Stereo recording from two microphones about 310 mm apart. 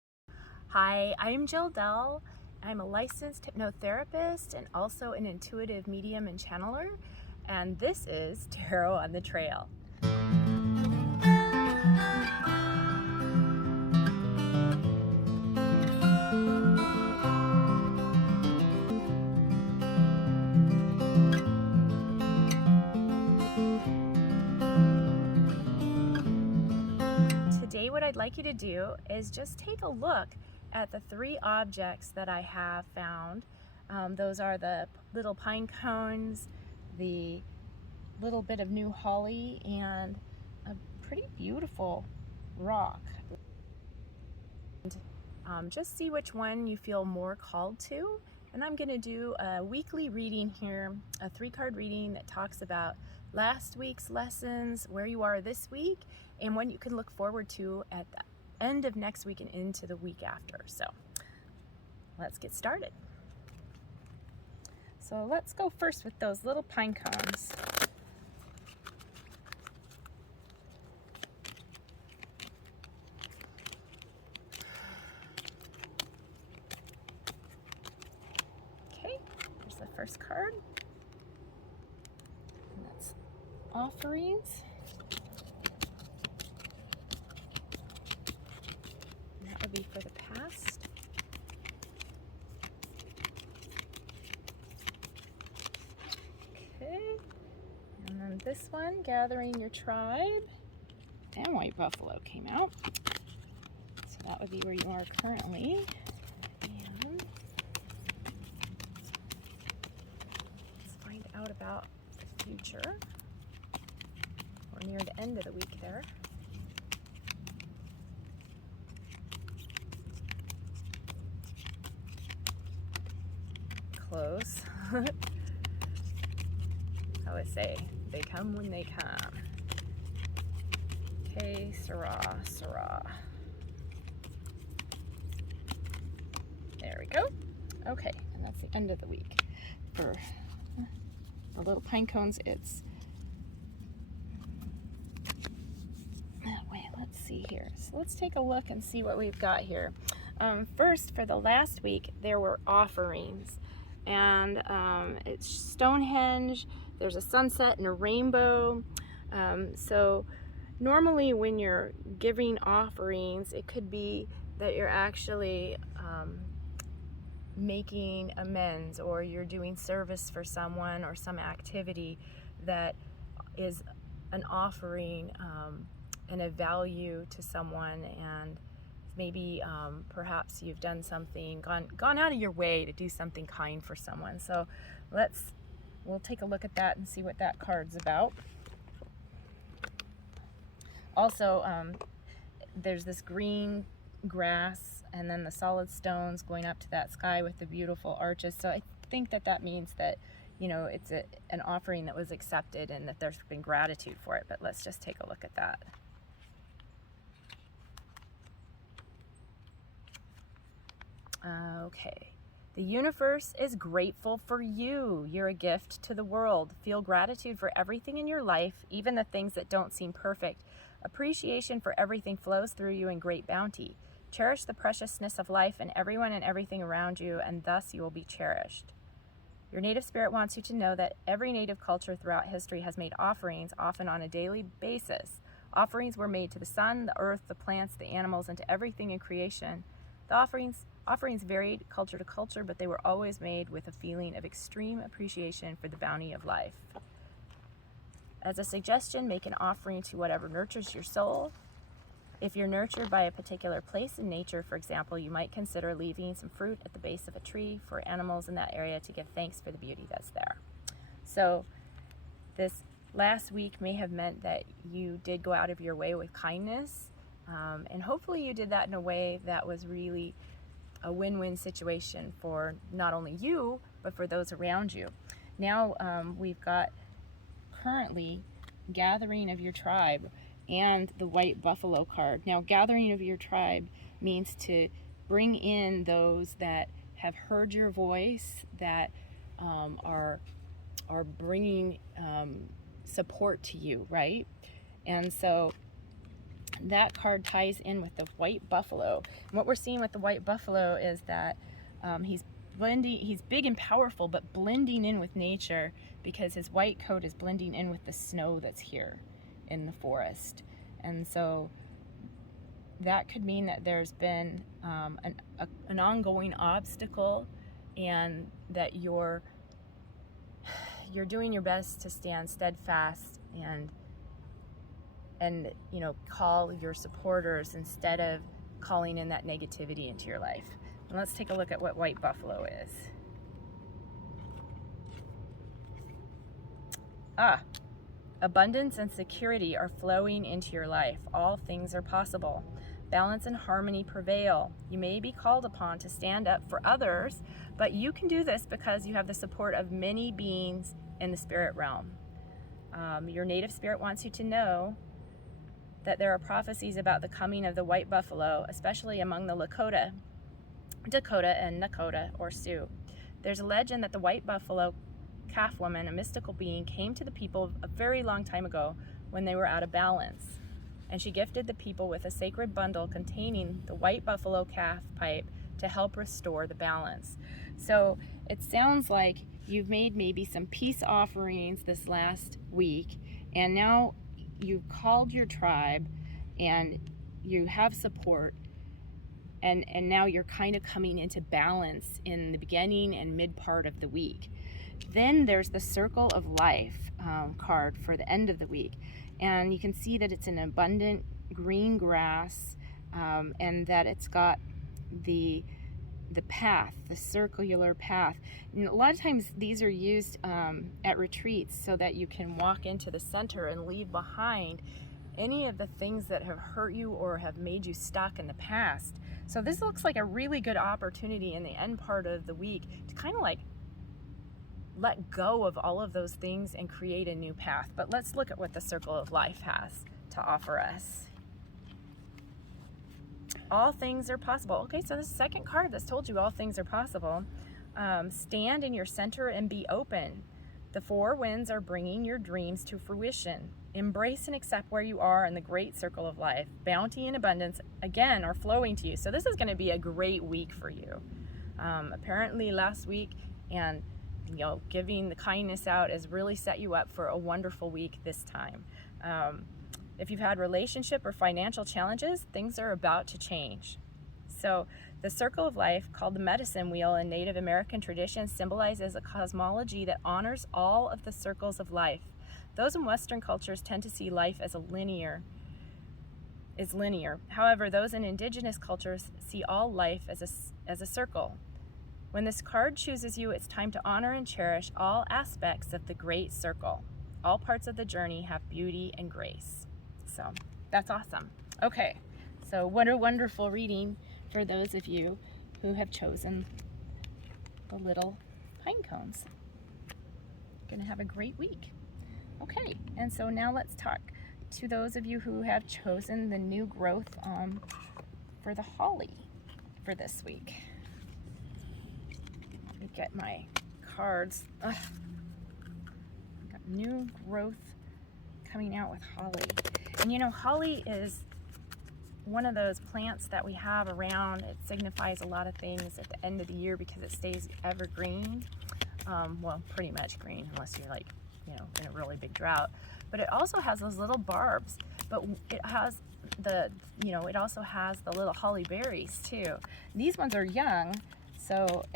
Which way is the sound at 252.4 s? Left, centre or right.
Centre.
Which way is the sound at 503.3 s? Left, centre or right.
Centre.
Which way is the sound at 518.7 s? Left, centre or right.
Centre.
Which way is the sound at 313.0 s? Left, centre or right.
Centre.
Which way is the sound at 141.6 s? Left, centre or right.
Right.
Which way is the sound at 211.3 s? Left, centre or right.
Centre.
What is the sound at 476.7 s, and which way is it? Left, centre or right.
Speech, centre.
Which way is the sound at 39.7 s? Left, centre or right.
Centre.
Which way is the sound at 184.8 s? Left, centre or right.
Centre.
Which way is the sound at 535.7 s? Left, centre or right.
Centre.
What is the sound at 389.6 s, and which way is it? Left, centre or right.
Speech, right.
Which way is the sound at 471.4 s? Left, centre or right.
Centre.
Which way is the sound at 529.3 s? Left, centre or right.
Centre.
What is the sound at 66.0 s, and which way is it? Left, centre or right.
Speech, centre.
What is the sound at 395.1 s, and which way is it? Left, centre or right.
Speech, right.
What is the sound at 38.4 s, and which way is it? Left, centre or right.
Speech, centre.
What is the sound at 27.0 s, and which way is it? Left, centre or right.
Speech, centre.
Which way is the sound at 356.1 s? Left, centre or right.
Centre.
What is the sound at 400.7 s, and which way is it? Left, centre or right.
A woman's voice, right.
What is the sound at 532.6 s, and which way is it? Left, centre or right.
Speech, centre.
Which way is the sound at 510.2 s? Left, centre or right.
Centre.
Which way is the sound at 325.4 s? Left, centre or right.
Centre.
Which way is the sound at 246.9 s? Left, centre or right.
Centre.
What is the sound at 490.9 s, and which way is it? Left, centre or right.
Speech, centre.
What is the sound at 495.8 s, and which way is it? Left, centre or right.
Speech, centre.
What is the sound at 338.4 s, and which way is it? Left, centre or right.
Speech, centre.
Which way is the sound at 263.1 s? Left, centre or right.
Centre.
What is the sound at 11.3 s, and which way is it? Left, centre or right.
Music, centre.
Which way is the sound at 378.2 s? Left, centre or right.
Centre.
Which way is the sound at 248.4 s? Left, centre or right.
Centre.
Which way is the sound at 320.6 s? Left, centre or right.
Centre.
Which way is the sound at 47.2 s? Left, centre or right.
Centre.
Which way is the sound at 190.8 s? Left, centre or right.
Centre.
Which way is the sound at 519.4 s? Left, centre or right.
Centre.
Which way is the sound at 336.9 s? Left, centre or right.
Centre.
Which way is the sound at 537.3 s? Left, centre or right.
Centre.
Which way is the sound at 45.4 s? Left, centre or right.
Centre.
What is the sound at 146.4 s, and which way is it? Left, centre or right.
Whispering, right.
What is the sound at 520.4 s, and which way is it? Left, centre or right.
Speech, centre.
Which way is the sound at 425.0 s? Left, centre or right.
Centre.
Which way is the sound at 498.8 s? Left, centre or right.
Centre.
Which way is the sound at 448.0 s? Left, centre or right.
Centre.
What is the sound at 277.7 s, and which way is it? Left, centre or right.
A woman's voice, centre.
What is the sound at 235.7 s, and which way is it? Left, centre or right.
Speech, centre.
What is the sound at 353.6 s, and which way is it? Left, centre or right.
Speech, centre.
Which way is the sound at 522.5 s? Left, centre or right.
Centre.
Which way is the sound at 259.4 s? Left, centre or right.
Centre.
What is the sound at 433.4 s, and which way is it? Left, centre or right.
Speech, centre.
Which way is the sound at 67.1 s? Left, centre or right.
Centre.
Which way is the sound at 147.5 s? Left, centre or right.
Right.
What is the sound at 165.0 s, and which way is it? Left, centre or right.
Speech, centre.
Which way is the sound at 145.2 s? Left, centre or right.
Centre.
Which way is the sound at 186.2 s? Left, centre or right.
Centre.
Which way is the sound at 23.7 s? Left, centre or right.
Centre.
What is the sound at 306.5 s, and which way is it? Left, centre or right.
Speech, centre.